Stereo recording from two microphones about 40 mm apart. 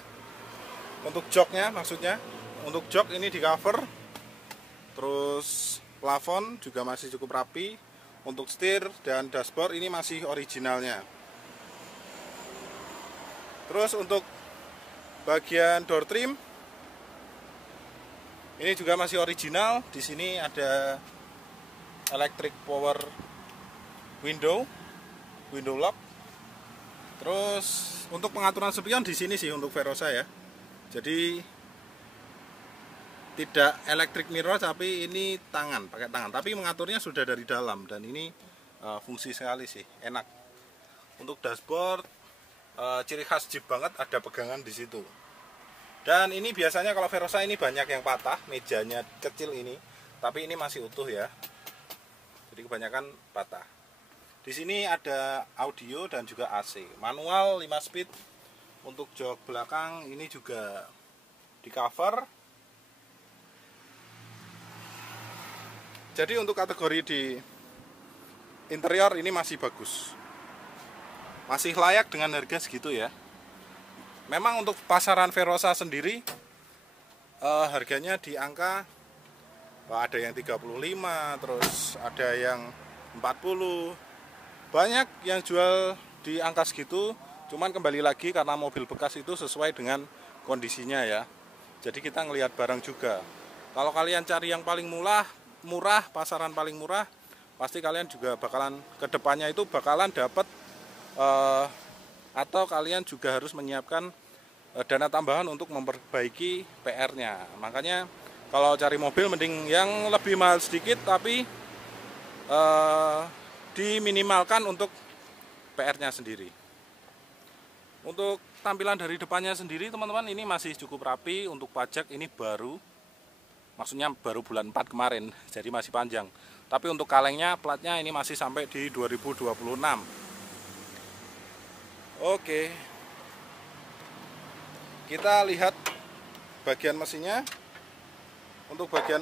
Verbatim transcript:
Untuk joknya maksudnya, untuk jok ini di cover. Terus plafon juga masih cukup rapi. Untuk setir dan dashboard ini masih originalnya. Terus untuk bagian door trim ini juga masih original. Di sini ada electric power window, window lock. Terus untuk pengaturan spion di sini sih untuk Verosa ya. Jadi tidak electric mirror tapi ini tangan, pakai tangan. Tapi mengaturnya sudah dari dalam dan ini uh, fungsi sekali sih, enak. Untuk dashboard uh, ciri khas Jeep banget, ada pegangan di situ. Dan ini biasanya kalau Verosa ini banyak yang patah, mejanya kecil ini, tapi ini masih utuh ya. Jadi kebanyakan patah. Di sini ada audio dan juga A C. Manual lima speed. Untuk jok belakang ini juga di cover. Jadi untuk kategori di interior ini masih bagus. Masih layak dengan harga segitu ya. Memang untuk pasaran Verosa sendiri eh, harganya di angka ada yang tiga puluh lima, terus ada yang empat puluh. Banyak yang jual di angka segitu, cuman kembali lagi karena mobil bekas itu sesuai dengan kondisinya ya. Jadi kita ngelihat barang juga. Kalau kalian cari yang paling murah, murah, pasaran paling murah, pasti kalian juga bakalan kedepannya itu bakalan dapat uh, atau kalian juga harus menyiapkan uh, dana tambahan untuk memperbaiki P R-nya. Makanya kalau cari mobil mending yang lebih mahal sedikit tapi uh, diminimalkan untuk P R-nya sendiri. Untuk tampilan dari depannya sendiri teman-teman ini masih cukup rapi. Untuk pajak ini baru, maksudnya baru bulan empat kemarin, jadi masih panjang. Tapi untuk kalengnya, platnya ini masih sampai di dua ribu dua puluh enam. Oke, kita lihat bagian mesinnya. Untuk bagian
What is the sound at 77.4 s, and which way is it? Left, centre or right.
Speech, centre.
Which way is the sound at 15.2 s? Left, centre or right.
Centre.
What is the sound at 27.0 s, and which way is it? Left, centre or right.
Speech, centre.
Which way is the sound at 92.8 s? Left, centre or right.
Centre.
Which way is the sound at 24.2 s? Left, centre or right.
Centre.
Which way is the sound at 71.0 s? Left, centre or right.
Centre.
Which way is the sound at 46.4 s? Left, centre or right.
Centre.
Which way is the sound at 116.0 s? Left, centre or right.
Centre.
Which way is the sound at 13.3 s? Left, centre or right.
Centre.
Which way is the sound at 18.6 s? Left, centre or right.
Centre.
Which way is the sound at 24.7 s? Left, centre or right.
Centre.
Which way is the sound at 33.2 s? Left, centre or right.
Centre.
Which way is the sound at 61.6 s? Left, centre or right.
Left.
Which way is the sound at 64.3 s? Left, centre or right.
Centre.